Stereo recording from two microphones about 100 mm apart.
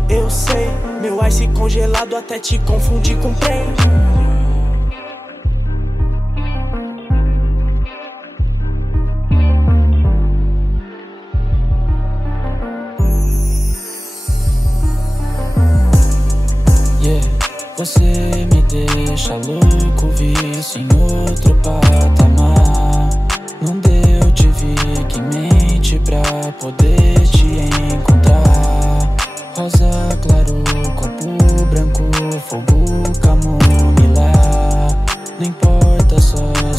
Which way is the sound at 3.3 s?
Centre (ahead or behind).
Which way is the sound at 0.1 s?
Centre (ahead or behind).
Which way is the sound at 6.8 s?
25° left (ahead or behind).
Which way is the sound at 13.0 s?
35° left (ahead or behind).